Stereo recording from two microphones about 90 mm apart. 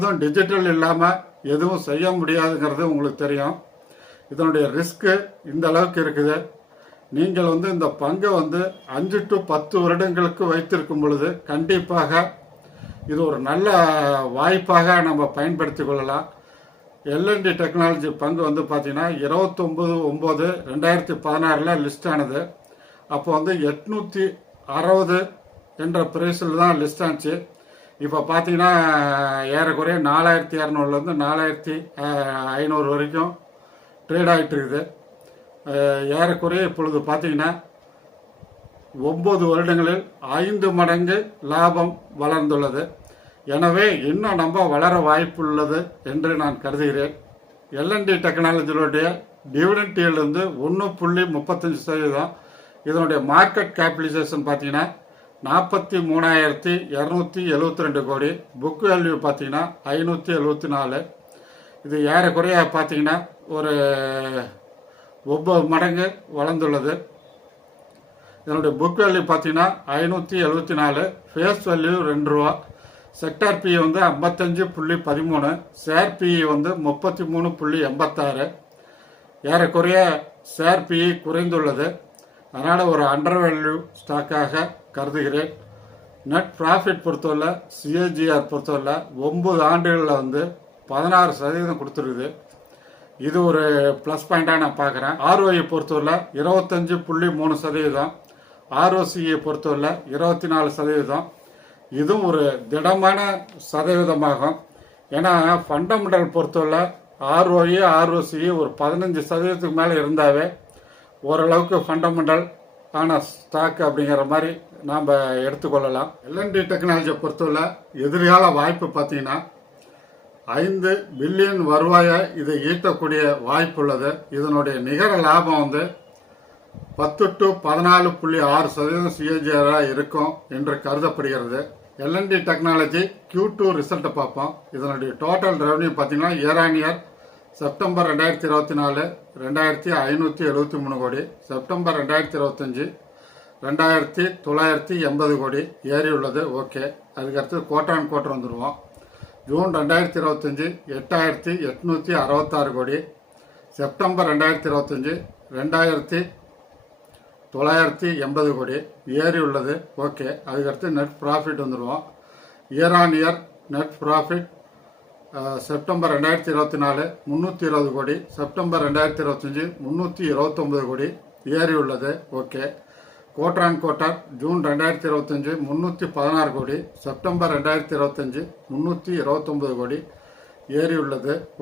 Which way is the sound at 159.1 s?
20° right (ahead or behind).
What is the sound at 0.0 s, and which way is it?
A man's voice, 20° right (ahead or behind).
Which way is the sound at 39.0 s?
20° right (ahead or behind).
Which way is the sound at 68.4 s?
20° right (ahead or behind).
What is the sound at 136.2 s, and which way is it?
Speech, 20° right (ahead or behind).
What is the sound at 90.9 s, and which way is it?
Speech, 20° right (ahead or behind).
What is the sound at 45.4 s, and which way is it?
A man's voice, 15° right (ahead or behind).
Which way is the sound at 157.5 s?
25° right (ahead or behind).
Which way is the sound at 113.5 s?
25° right (ahead or behind).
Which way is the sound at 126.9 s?
25° right (ahead or behind).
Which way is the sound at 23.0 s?
20° right (ahead or behind).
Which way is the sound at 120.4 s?
25° right (ahead or behind).